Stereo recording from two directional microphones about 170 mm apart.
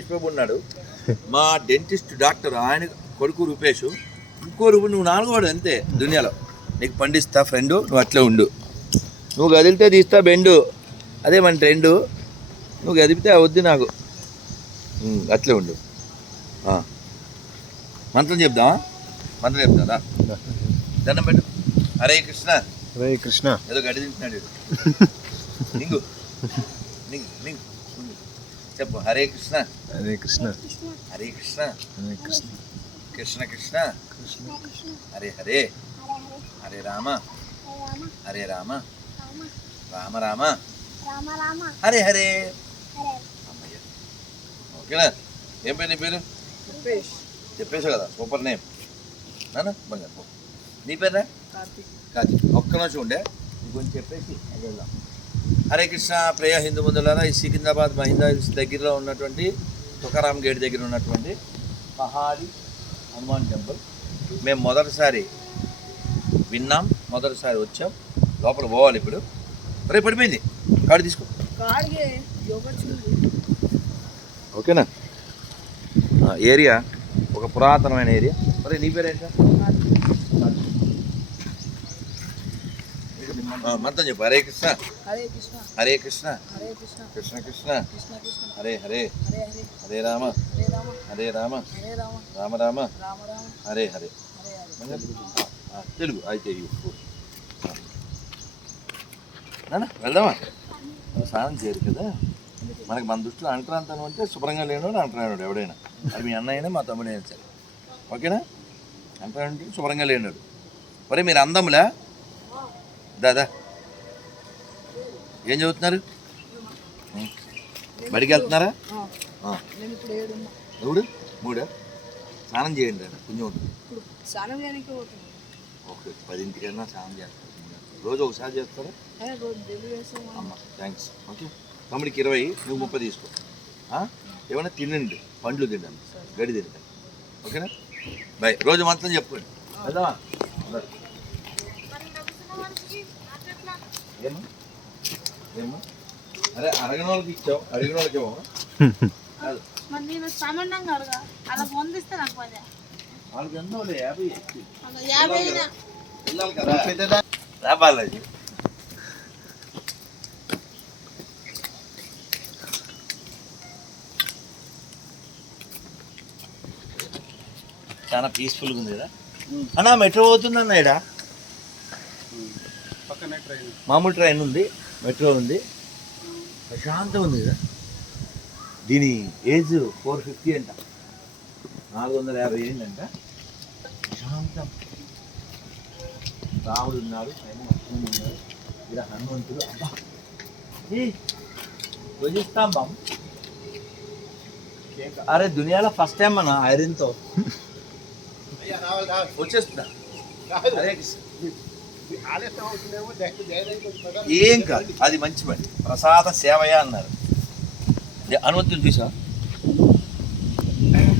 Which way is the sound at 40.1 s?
Centre (ahead or behind).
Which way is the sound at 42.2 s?
Centre (ahead or behind).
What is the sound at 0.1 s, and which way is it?
Speech, 60° left (ahead or behind).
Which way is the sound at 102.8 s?
10° right (ahead or behind).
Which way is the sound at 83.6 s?
25° left (ahead or behind).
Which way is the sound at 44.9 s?
5° right (ahead or behind).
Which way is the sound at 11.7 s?
75° right (ahead or behind).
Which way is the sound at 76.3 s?
25° right (ahead or behind).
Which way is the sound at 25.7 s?
5° right (ahead or behind).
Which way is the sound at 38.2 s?
Centre (ahead or behind).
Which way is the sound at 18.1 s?
65° right (ahead or behind).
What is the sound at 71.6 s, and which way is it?
Speech, 90° right.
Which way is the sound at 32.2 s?
10° right (ahead or behind).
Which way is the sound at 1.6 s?
Centre (ahead or behind).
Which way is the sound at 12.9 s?
60° right (ahead or behind).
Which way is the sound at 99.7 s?
15° right (ahead or behind).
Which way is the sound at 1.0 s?
15° left (ahead or behind).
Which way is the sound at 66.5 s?
35° right (ahead or behind).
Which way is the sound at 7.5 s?
20° right (ahead or behind).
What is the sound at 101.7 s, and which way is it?
Speech, 10° right (ahead or behind).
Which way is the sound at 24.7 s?
15° right (ahead or behind).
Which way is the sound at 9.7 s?
65° right (ahead or behind).